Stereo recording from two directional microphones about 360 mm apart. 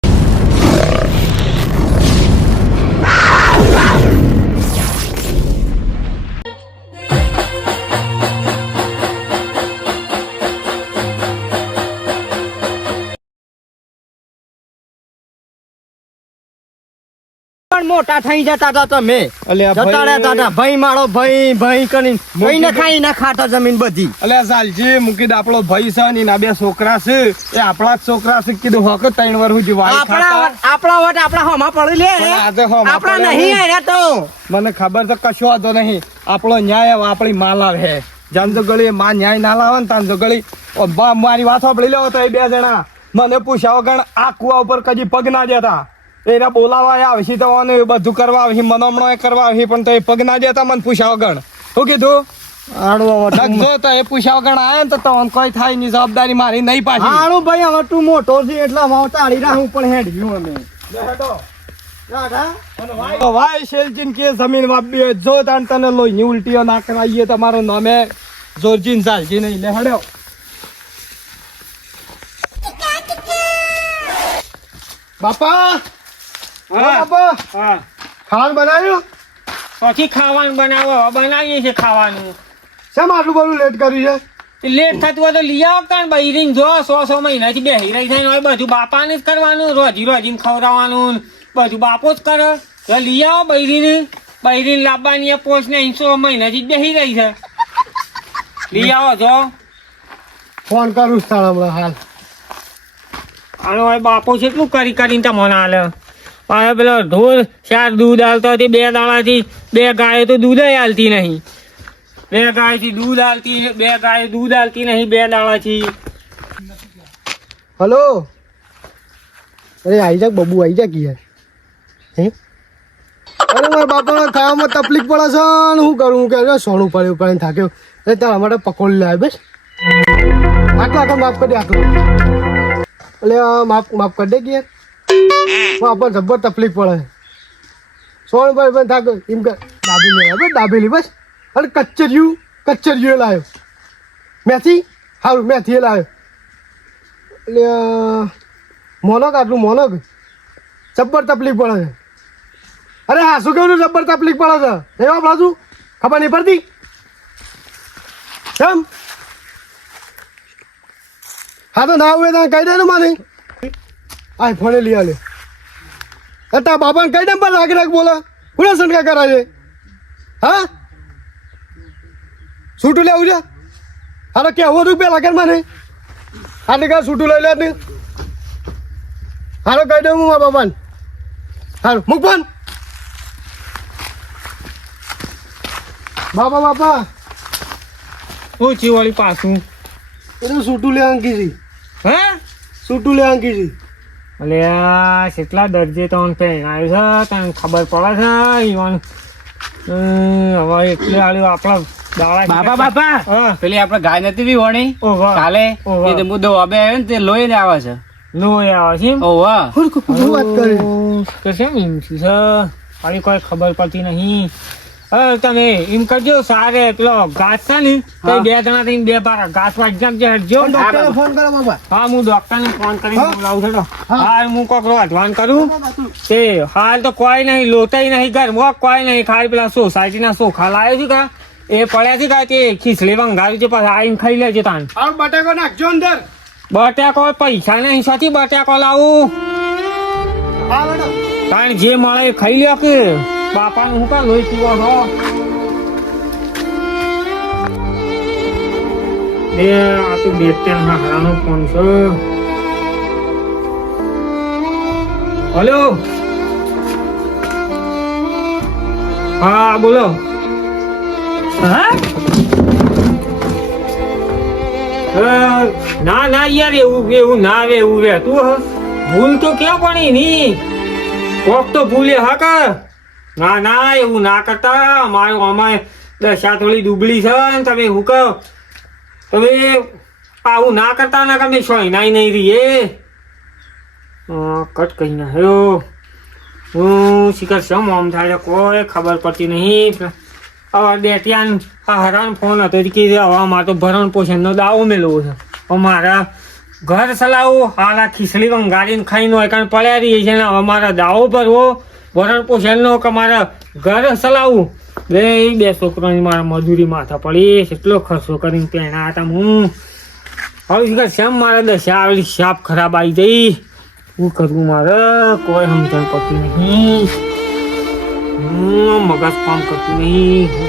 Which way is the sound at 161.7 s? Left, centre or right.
Centre.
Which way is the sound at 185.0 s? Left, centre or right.
Centre.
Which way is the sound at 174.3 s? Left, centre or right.
Centre.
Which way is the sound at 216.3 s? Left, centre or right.
Centre.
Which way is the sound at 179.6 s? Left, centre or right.
Centre.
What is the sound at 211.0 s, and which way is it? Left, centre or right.
Speech, left.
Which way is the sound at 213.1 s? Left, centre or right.
Left.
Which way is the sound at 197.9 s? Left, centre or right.
Centre.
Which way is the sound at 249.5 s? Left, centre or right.
Centre.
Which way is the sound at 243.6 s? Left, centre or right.
Left.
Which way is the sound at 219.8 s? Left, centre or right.
Centre.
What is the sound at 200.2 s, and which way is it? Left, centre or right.
Speech, left.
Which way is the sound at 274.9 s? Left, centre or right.
Centre.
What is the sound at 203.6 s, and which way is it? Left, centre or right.
Speech, centre.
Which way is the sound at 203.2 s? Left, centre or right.
Left.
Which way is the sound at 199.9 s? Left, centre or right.
Centre.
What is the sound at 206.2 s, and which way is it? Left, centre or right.
Speech, centre.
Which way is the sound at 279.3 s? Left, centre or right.
Centre.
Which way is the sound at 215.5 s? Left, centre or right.
Left.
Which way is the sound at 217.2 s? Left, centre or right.
Left.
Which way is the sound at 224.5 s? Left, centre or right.
Left.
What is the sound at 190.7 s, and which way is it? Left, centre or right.
Speech, centre.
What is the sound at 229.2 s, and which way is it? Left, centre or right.
Speech, centre.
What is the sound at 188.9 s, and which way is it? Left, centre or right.
Speech, left.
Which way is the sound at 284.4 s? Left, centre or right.
Centre.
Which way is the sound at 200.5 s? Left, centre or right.
Centre.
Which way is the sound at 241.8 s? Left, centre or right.
Centre.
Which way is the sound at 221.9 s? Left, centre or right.
Centre.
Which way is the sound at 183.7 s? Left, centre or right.
Centre.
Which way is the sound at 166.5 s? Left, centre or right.
Centre.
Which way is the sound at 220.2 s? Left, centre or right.
Left.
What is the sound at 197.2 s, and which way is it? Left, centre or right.
Speech, left.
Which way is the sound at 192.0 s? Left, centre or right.
Left.